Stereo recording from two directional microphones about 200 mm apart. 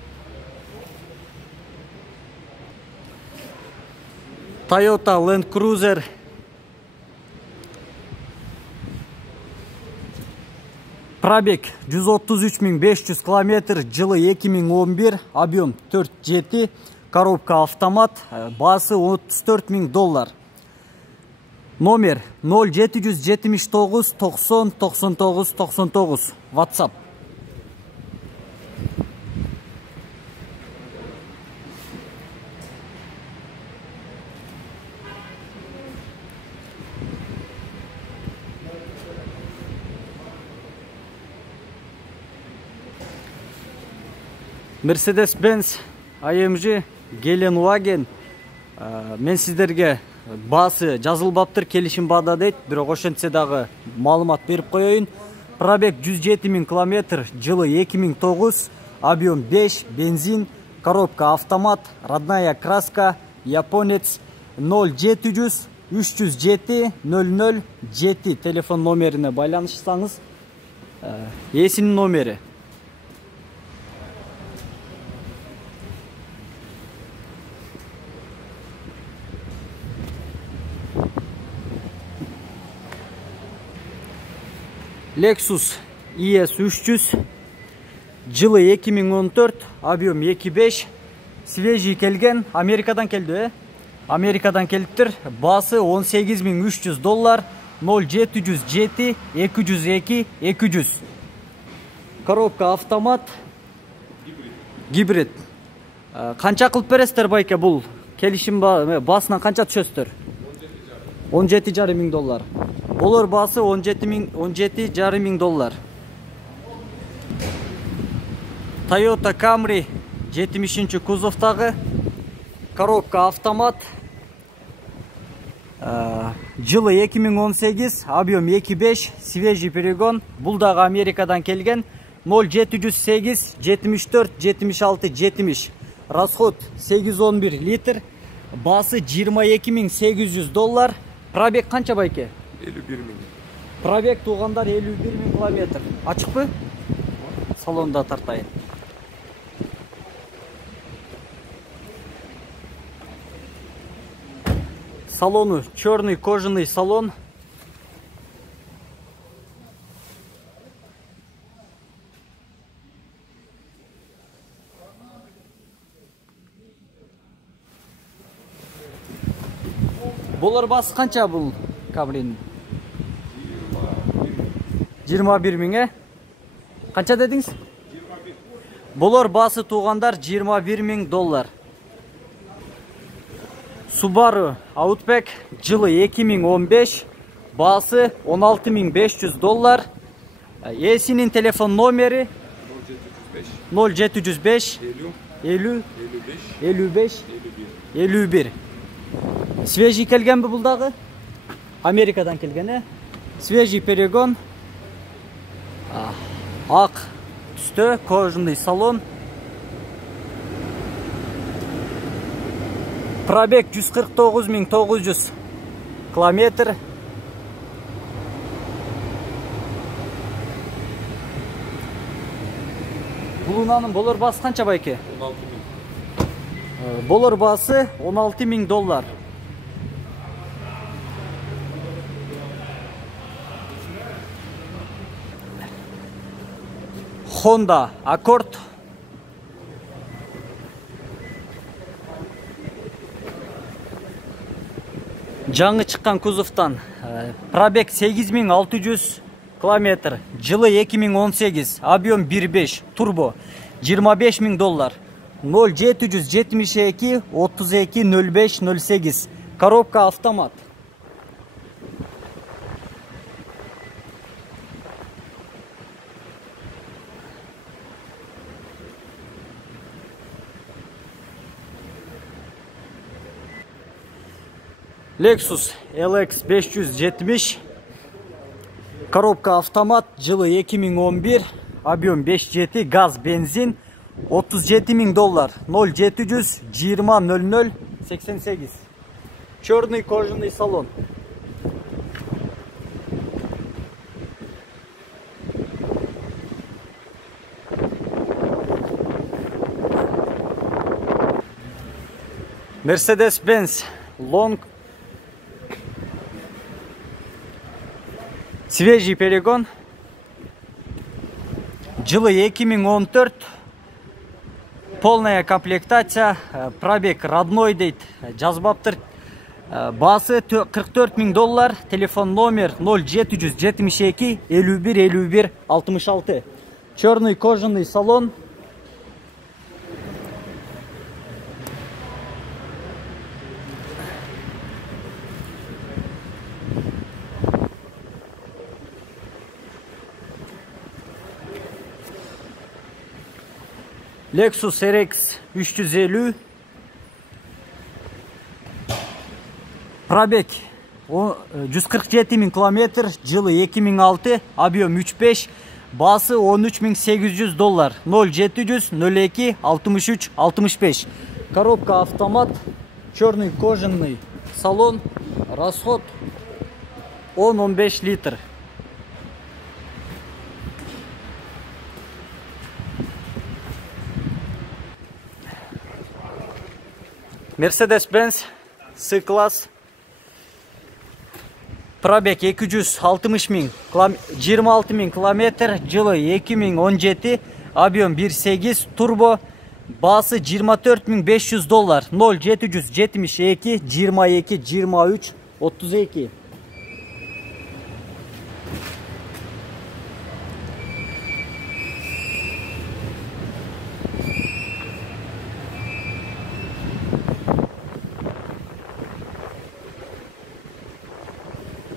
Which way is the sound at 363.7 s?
35° left (ahead or behind).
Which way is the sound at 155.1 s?
10° left (ahead or behind).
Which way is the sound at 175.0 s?
15° left (ahead or behind).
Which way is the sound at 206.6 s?
5° left (ahead or behind).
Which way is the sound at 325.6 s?
20° left (ahead or behind).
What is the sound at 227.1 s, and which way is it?
A man's voice, 20° left (ahead or behind).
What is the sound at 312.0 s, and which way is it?
Speech, centre (ahead or behind).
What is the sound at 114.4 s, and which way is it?
Speech, centre (ahead or behind).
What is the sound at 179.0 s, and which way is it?
A man's voice, centre (ahead or behind).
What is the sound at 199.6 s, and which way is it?
Speech, 25° left (ahead or behind).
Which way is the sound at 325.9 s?
35° left (ahead or behind).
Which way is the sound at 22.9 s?
15° left (ahead or behind).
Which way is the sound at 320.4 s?
5° right (ahead or behind).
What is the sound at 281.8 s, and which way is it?
Speech, 10° left (ahead or behind).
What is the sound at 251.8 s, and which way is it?
A man's voice, centre (ahead or behind).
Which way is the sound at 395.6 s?
30° left (ahead or behind).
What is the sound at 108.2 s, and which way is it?
Speech, 10° left (ahead or behind).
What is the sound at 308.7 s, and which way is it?
Speech, centre (ahead or behind).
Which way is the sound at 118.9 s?
Centre (ahead or behind).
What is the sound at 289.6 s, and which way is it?
Speech, centre (ahead or behind).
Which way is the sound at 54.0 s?
25° left (ahead or behind).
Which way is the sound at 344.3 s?
5° left (ahead or behind).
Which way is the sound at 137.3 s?
25° right (ahead or behind).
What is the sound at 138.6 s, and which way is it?
Speech, 45° right (ahead or behind).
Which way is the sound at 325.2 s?
5° left (ahead or behind).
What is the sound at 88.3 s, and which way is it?
Speech, 10° left (ahead or behind).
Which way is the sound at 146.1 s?
15° right (ahead or behind).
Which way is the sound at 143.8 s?
30° right (ahead or behind).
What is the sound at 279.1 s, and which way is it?
Speech, 10° left (ahead or behind).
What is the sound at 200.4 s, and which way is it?
A man's voice, 20° right (ahead or behind).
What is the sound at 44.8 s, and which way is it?
Speech, 5° left (ahead or behind).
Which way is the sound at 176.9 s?
15° left (ahead or behind).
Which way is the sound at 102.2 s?
10° right (ahead or behind).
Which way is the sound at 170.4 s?
30° right (ahead or behind).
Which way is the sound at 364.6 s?
25° left (ahead or behind).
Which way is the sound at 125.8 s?
10° right (ahead or behind).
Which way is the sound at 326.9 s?
25° left (ahead or behind).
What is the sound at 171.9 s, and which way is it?
Speech, 5° left (ahead or behind).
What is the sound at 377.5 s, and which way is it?
A man's voice, 5° left (ahead or behind).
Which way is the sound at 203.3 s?
20° right (ahead or behind).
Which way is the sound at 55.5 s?
10° left (ahead or behind).